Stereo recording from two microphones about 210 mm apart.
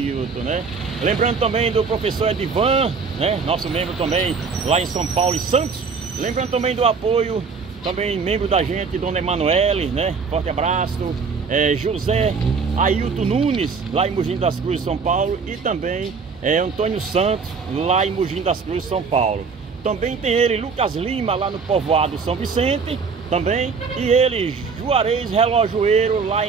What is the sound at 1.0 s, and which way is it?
Speech, 30° right (ahead or behind).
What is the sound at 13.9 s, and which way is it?
Speech, 30° right (ahead or behind).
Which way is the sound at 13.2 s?
25° right (ahead or behind).